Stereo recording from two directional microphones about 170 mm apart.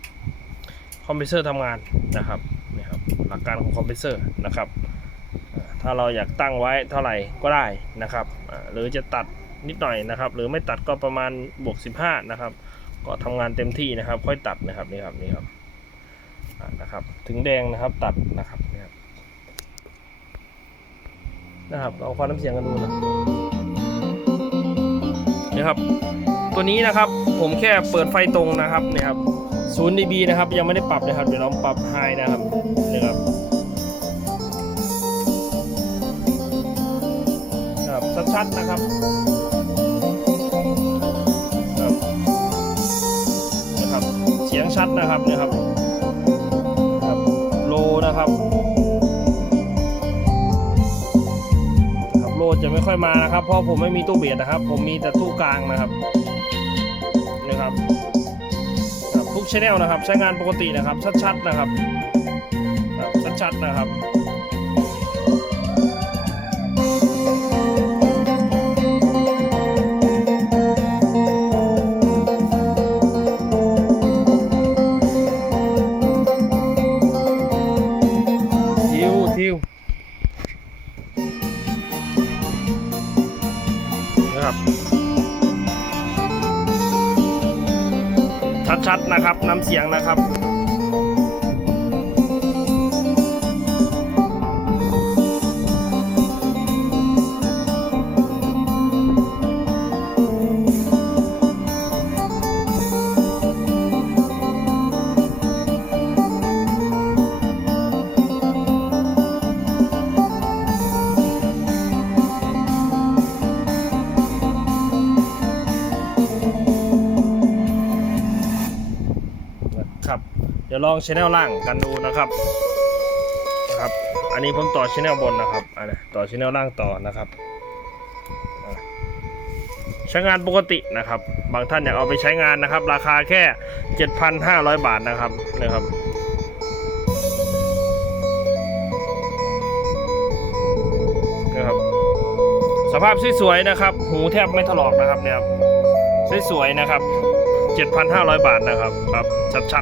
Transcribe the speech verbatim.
คอมเพรสเซอร์ทำงานนะครับนี่ครับหลักการของคอมเพรสเซอร์นะครับถ้าเราอยากตั้งไว้เท่าไหร่ก็ได้นะครับหรือจะตัดนิดหน่อยนะครับหรือไม่ตัดก็ประมาณบวกสิบห้านะครับก็ทำงานเต็มที่นะครับค่อยตัดนะครับนี่ครับนี่ครับนะครับถึงแดงนะครับตัดนะครับนี่ครับนะครับลองฟังน้ำเสียงกันดูนะนี่ครับตัวนี้นะครับผมแค่เปิดไฟตรงนะครับนี่ครับศูนย์ ดี บี นะครับยังไม่ได้ปรับนะครับเดี๋ยวลองปรับไฮนะครับนี่ครับครับชัดๆนะครับครับนะครับเสียงชัดนะครับนี่ครับครับโลนะครับครับโลจะไม่ค่อยมานะครับเพราะผมไม่มีตู้เบสนะครับผมมีแต่ตู้กลางนะครับนี่ครับทุกชแนลนะครับใช้งานปกตินะครับชัดๆนะครับชัดๆนะครับทิวทิวนะครับชัดๆนะครับน้ำเสียงนะครับเดี๋ยวลองชแนลล่างกันดูนะครับนะครับอันนี้ผมต่อชแนลบนนะครับอันนี้ต่อชแนลล่างต่อนะครับใช้งานปกตินะครับบางท่านอยากเอาไปใช้งานนะครับราคาแค่ เจ็ดพันห้าร้อย บาทนะครับนะครับนะครับสภาพสวยๆนะครับหูแทบไม่ถลอกนะครับเนี่ยสวยๆนะครับ เจ็ดพันห้าร้อย บาทนะครับครับชัดๆ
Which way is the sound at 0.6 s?
Centre (ahead or behind).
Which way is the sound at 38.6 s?
10° left (ahead or behind).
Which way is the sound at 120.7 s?
35° right (ahead or behind).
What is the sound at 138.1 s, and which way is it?
Music, 10° left (ahead or behind).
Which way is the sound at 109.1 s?
Centre (ahead or behind).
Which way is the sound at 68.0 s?
10° right (ahead or behind).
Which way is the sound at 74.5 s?
20° right (ahead or behind).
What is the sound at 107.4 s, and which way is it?
Music, centre (ahead or behind).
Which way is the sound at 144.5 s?
25° right (ahead or behind).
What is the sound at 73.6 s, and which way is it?
Music, 5° right (ahead or behind).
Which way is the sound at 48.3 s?
Centre (ahead or behind).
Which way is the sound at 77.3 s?
Centre (ahead or behind).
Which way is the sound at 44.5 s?
30° right (ahead or behind).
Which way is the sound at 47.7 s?
15° right (ahead or behind).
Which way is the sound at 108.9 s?
15° left (ahead or behind).